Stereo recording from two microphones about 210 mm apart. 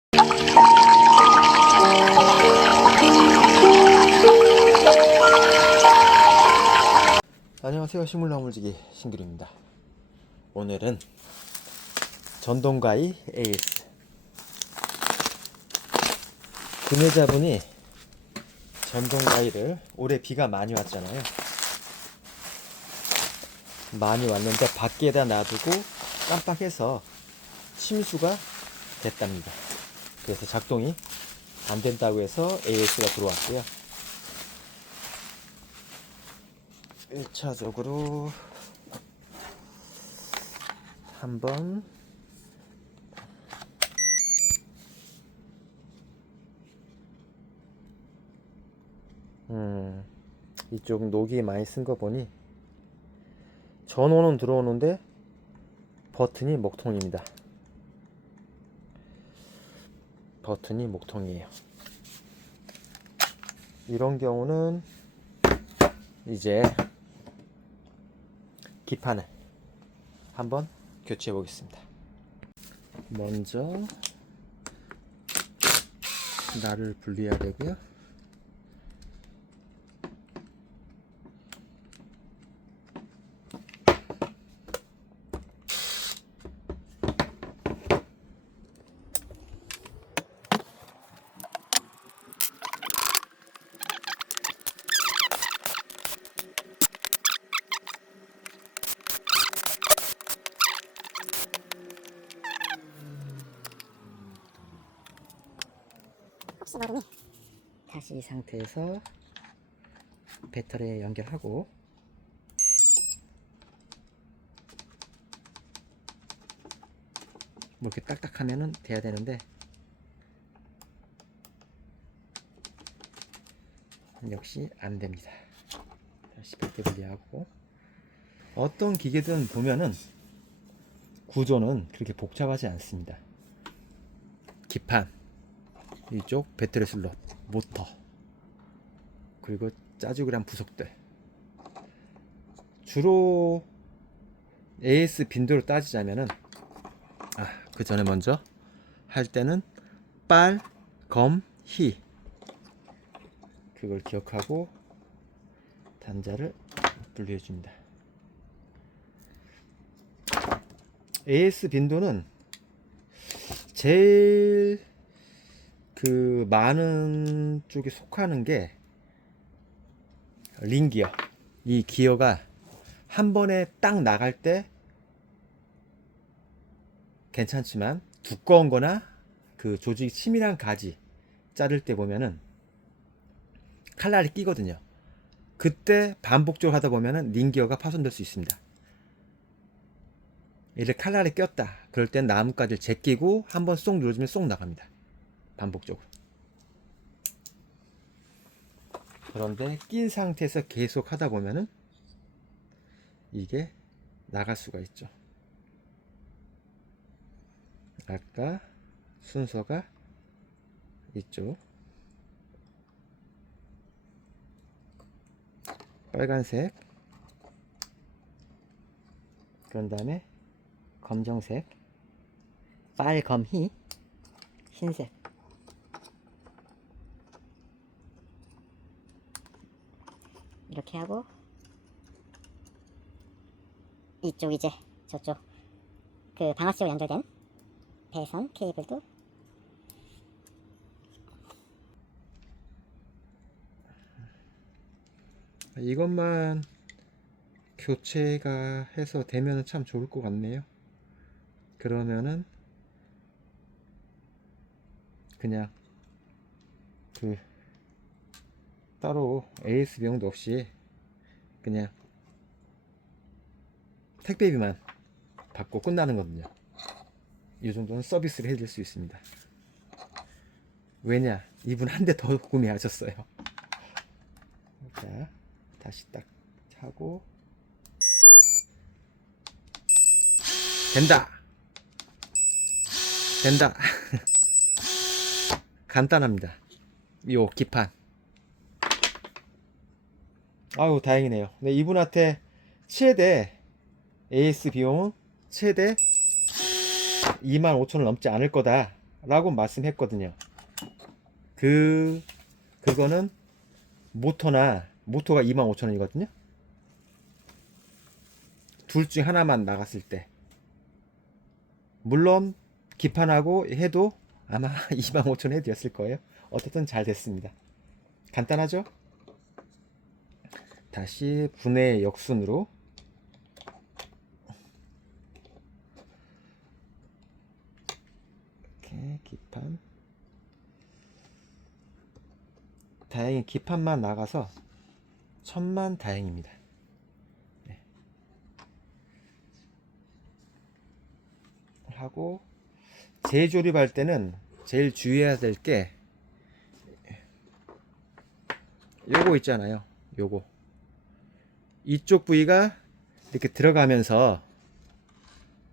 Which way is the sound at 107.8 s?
35° right (ahead or behind).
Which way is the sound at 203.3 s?
50° right (ahead or behind).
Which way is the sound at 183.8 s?
45° right (ahead or behind).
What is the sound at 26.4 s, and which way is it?
Speech, 35° left (ahead or behind).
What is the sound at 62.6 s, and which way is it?
Tearing, 50° right (ahead or behind).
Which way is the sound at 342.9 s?
40° right (ahead or behind).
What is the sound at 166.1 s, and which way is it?
Speech, 45° right (ahead or behind).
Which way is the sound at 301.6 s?
45° right (ahead or behind).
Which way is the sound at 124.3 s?
45° right (ahead or behind).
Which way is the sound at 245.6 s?
50° right (ahead or behind).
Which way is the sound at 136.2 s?
45° right (ahead or behind).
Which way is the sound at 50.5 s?
10° right (ahead or behind).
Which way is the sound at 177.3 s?
45° right (ahead or behind).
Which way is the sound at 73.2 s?
45° right (ahead or behind).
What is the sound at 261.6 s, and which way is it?
Speech, 50° right (ahead or behind).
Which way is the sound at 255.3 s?
45° right (ahead or behind).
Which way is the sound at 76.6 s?
50° right (ahead or behind).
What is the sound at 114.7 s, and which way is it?
Typing, 15° right (ahead or behind).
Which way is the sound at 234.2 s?
25° right (ahead or behind).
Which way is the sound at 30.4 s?
30° left (ahead or behind).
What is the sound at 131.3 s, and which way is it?
Speech, 35° right (ahead or behind).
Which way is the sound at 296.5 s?
5° right (ahead or behind).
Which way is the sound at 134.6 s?
45° right (ahead or behind).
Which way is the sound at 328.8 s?
30° right (ahead or behind).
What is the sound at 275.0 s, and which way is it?
Speech, 40° right (ahead or behind).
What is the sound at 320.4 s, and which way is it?
Speech, 45° right (ahead or behind).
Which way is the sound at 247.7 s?
45° right (ahead or behind).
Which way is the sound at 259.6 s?
40° right (ahead or behind).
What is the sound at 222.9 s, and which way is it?
Speech, 35° right (ahead or behind).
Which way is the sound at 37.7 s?
Centre (ahead or behind).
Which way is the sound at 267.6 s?
40° right (ahead or behind).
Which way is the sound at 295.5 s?
40° right (ahead or behind).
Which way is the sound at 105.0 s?
5° right (ahead or behind).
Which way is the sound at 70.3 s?
10° right (ahead or behind).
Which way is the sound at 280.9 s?
45° right (ahead or behind).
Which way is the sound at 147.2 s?
45° right (ahead or behind).